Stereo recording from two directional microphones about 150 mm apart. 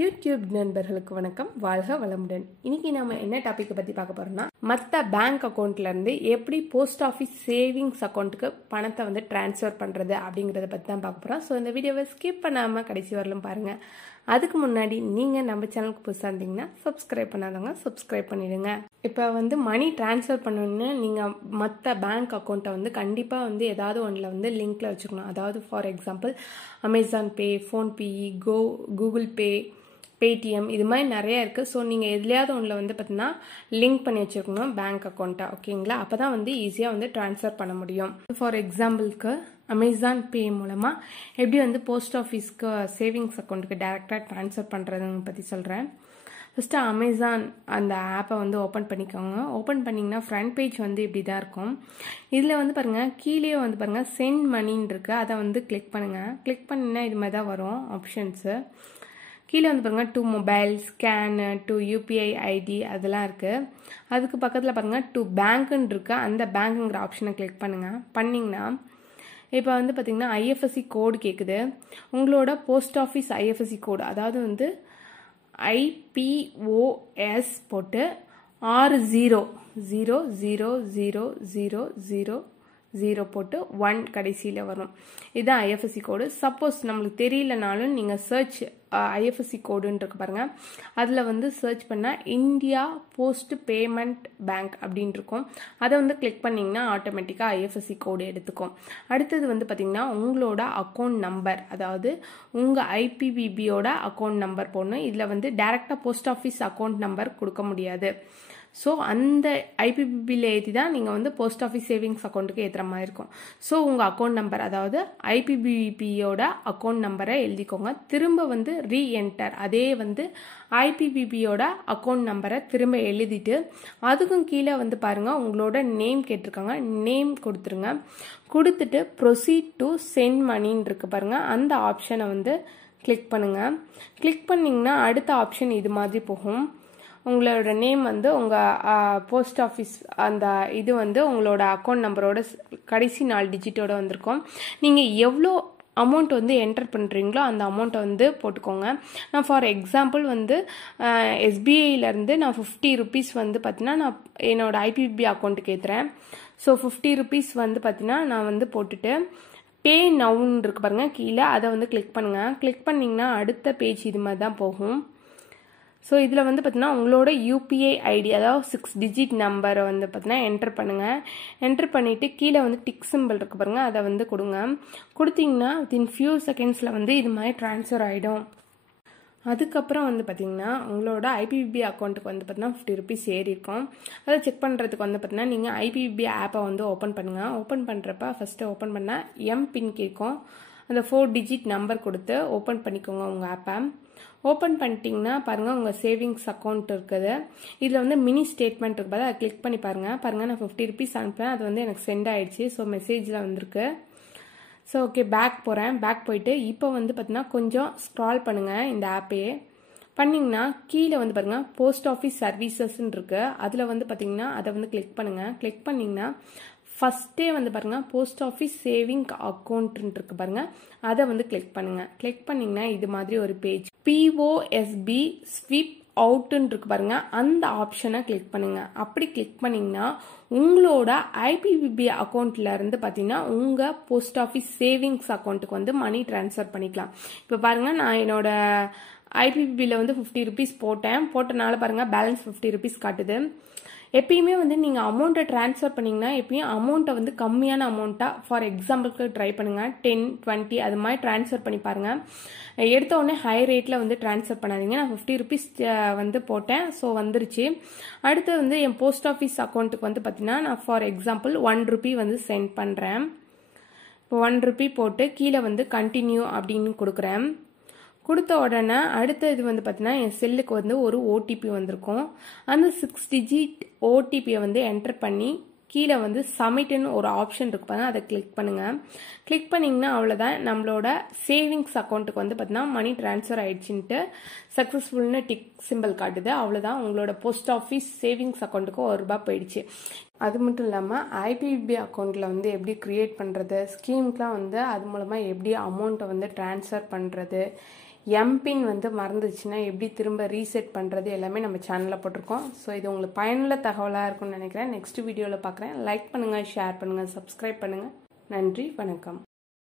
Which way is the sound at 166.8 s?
10° left (ahead or behind).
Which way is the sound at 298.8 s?
5° right (ahead or behind).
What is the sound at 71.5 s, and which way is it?
A woman's voice, 5° left (ahead or behind).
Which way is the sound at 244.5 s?
10° left (ahead or behind).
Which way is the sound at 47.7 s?
10° left (ahead or behind).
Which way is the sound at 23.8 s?
15° right (ahead or behind).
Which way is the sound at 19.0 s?
20° right (ahead or behind).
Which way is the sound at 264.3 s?
20° left (ahead or behind).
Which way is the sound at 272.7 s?
15° left (ahead or behind).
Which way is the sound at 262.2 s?
15° left (ahead or behind).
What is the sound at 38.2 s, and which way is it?
A woman's voice, 10° left (ahead or behind).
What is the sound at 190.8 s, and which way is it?
A woman's voice, 15° left (ahead or behind).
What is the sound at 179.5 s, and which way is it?
A woman's voice, 15° left (ahead or behind).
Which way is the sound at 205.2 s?
15° left (ahead or behind).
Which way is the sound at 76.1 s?
15° left (ahead or behind).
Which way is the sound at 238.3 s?
15° left (ahead or behind).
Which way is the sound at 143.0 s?
5° left (ahead or behind).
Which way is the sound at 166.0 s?
10° left (ahead or behind).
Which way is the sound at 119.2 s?
5° left (ahead or behind).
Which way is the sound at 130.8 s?
10° left (ahead or behind).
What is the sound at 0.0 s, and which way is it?
A woman's voice, 15° right (ahead or behind).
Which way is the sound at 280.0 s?
10° left (ahead or behind).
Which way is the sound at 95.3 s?
10° left (ahead or behind).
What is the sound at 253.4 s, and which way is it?
A woman's voice, 10° left (ahead or behind).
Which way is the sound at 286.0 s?
15° left (ahead or behind).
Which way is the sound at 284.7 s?
15° left (ahead or behind).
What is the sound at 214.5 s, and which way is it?
A woman's voice, 15° left (ahead or behind).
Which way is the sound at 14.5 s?
20° right (ahead or behind).